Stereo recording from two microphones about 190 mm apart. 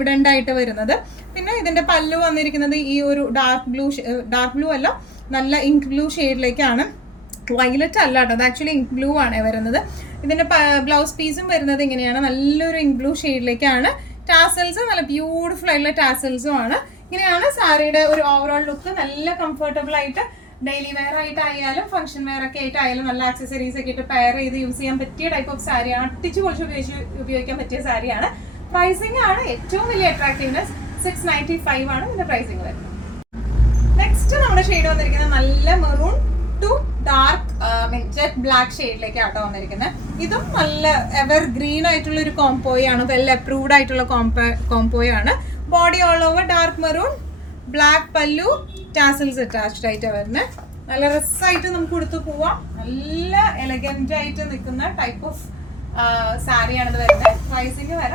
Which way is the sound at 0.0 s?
55° left (ahead or behind).